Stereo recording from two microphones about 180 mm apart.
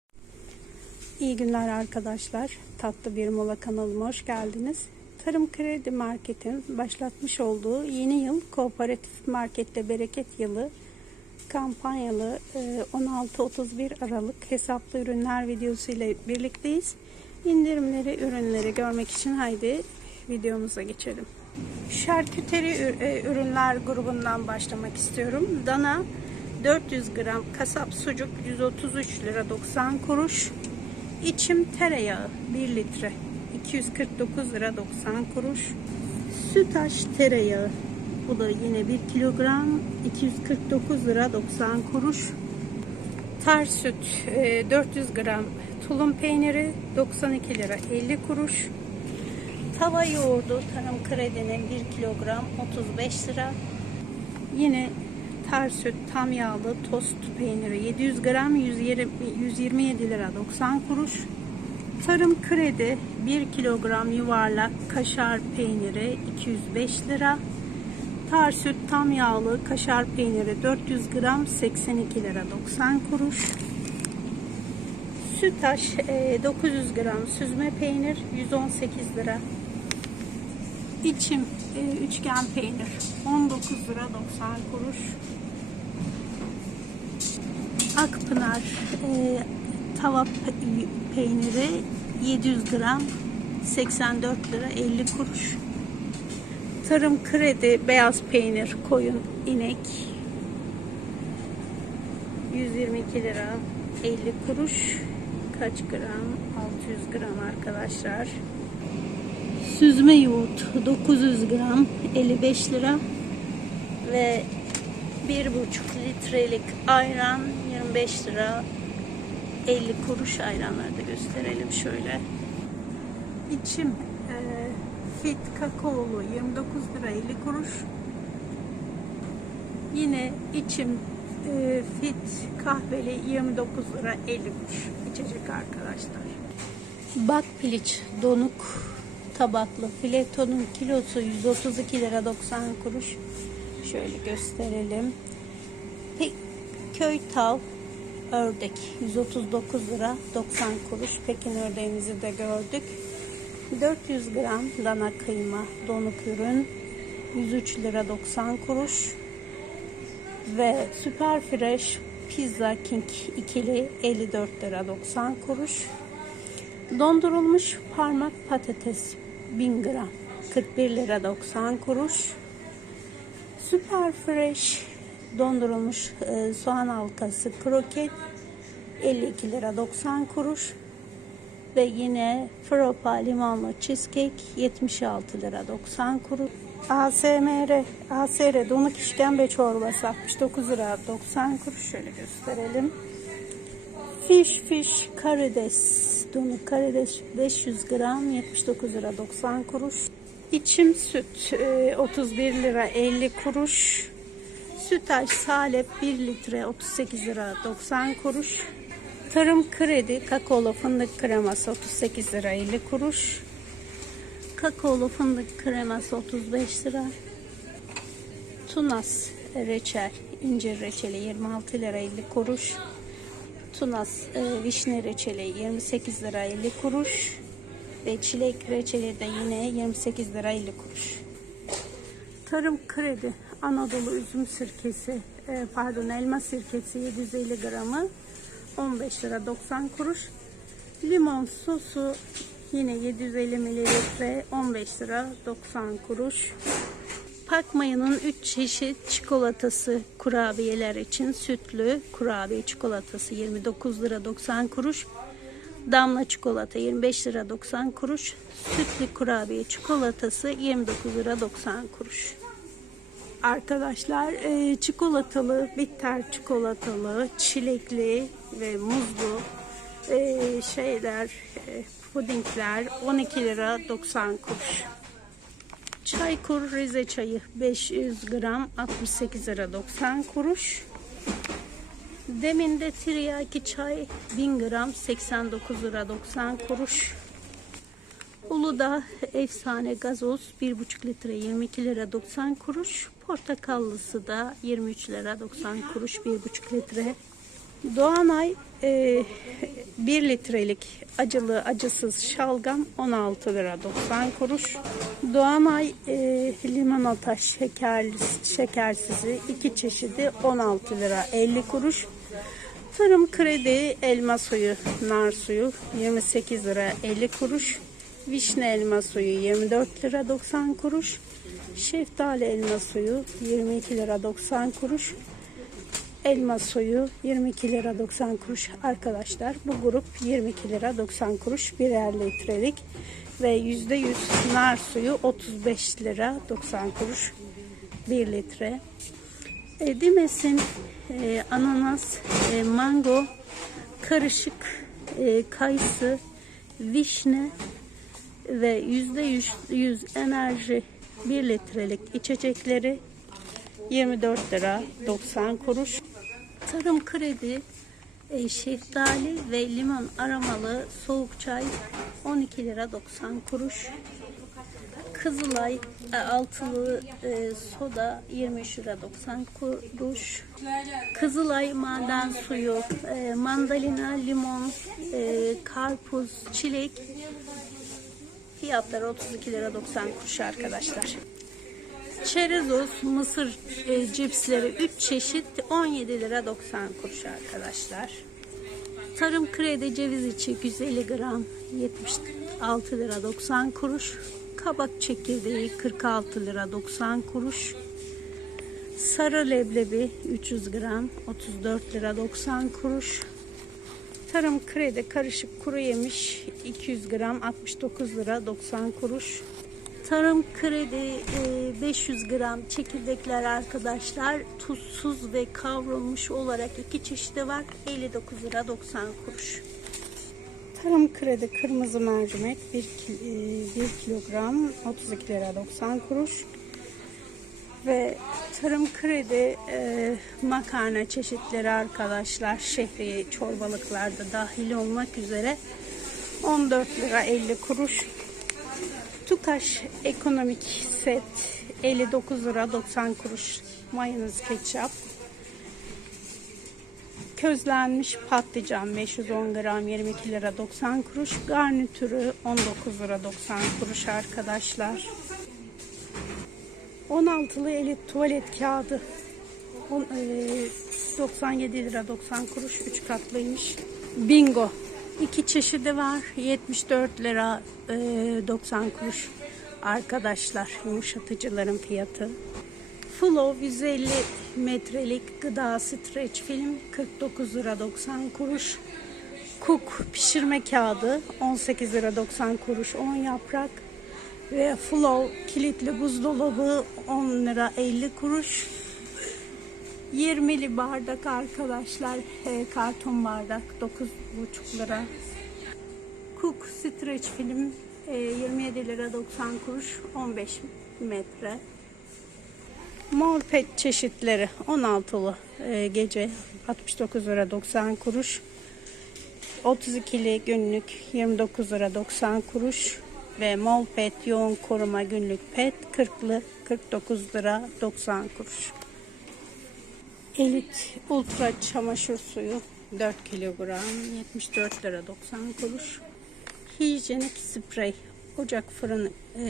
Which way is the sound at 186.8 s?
15° right (ahead or behind).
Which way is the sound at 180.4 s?
Centre (ahead or behind).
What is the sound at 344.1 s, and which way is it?
Speech, 10° left (ahead or behind).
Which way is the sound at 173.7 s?
10° right (ahead or behind).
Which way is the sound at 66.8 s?
5° right (ahead or behind).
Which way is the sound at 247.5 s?
5° right (ahead or behind).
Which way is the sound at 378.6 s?
Centre (ahead or behind).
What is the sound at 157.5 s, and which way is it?
A woman's voice, 5° right (ahead or behind).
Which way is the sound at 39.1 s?
20° right (ahead or behind).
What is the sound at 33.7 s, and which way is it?
Speech, 5° left (ahead or behind).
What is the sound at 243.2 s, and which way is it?
A woman's voice, 10° right (ahead or behind).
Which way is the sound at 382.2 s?
Centre (ahead or behind).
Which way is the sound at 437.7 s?
10° right (ahead or behind).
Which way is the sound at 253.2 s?
Centre (ahead or behind).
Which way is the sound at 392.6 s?
Centre (ahead or behind).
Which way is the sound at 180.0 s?
15° left (ahead or behind).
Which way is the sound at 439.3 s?
5° right (ahead or behind).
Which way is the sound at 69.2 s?
10° right (ahead or behind).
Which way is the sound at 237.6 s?
Centre (ahead or behind).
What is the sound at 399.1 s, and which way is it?
Speech, 5° left (ahead or behind).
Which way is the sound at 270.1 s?
Centre (ahead or behind).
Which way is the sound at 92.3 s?
Centre (ahead or behind).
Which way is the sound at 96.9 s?
Centre (ahead or behind).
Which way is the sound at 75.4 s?
5° right (ahead or behind).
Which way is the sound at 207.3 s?
Centre (ahead or behind).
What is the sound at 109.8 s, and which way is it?
Speech, 5° right (ahead or behind).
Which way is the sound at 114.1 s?
5° right (ahead or behind).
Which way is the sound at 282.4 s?
Centre (ahead or behind).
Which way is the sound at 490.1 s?
Centre (ahead or behind).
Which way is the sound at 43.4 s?
10° right (ahead or behind).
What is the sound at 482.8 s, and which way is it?
Speech, 10° right (ahead or behind).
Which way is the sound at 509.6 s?
Centre (ahead or behind).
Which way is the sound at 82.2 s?
5° right (ahead or behind).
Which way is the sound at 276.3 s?
5° right (ahead or behind).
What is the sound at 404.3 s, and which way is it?
Speech, centre (ahead or behind).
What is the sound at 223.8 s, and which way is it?
A woman's voice, 5° right (ahead or behind).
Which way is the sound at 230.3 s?
5° right (ahead or behind).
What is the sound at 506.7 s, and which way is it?
Speech, centre (ahead or behind).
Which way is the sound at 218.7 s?
Centre (ahead or behind).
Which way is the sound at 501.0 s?
Centre (ahead or behind).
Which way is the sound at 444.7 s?
Centre (ahead or behind).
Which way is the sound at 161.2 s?
5° right (ahead or behind).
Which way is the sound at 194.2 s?
10° right (ahead or behind).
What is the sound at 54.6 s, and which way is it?
Speech, 5° right (ahead or behind).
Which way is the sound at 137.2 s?
5° right (ahead or behind).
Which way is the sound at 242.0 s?
Centre (ahead or behind).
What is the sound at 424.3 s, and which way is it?
Speech, 15° right (ahead or behind).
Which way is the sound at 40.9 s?
20° right (ahead or behind).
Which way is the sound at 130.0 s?
Centre (ahead or behind).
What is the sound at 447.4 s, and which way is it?
Speech, 10° right (ahead or behind).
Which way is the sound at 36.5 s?
20° right (ahead or behind).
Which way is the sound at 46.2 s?
5° right (ahead or behind).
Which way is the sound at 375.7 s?
5° left (ahead or behind).